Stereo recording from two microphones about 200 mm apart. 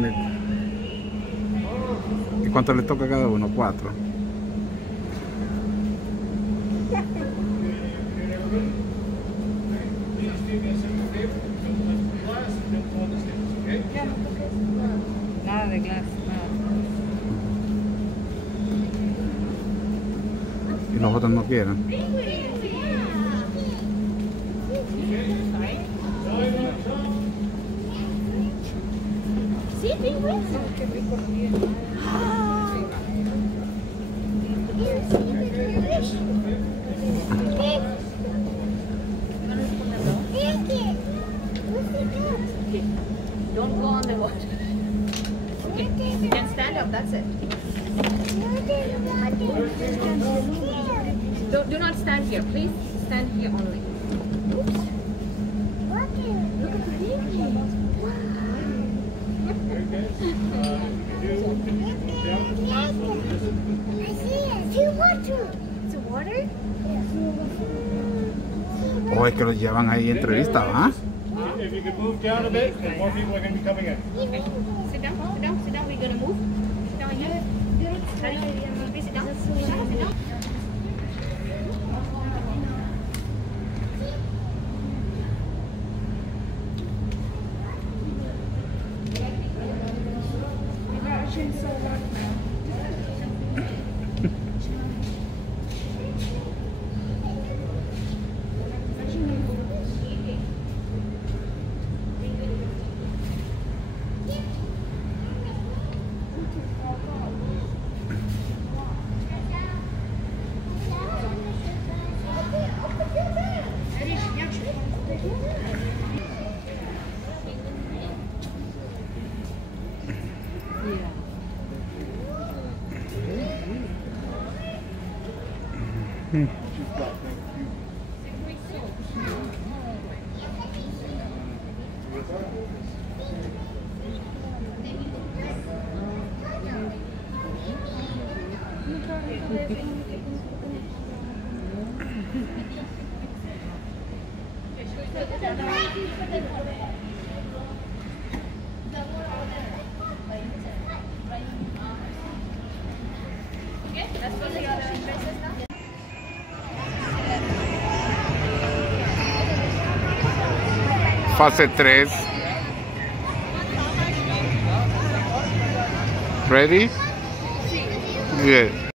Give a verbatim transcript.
¿Y cuánto le toca a cada uno? Cuatro. Nada de glass, nada. ¿Y los otros no quieren? Sí, pingüinos. Qué rico. Don't go on the water. Okay, you can stand up, that's it. Do, do not stand here, please. Stand here only. Oops. Look at the baby. I see it. See water. It's water? Oh, es que los llevan ahí entrevista, ¿ah? If you can move down a bit, and more people are going to be coming in. Okay. Sit down, sit down, sit down. We're going to move. Sit down here. Ready? Sit down. Sit down, sit down. Hmm. Okay, let's go to the other entrances now. Fase tres. Ready? Good.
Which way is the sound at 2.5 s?
15° left (ahead or behind).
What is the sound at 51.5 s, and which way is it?
A woman's voice, 50° right (ahead or behind).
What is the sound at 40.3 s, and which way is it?
Music, 35° right (ahead or behind).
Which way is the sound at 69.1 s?
20° left (ahead or behind).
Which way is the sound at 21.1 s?
20° left (ahead or behind).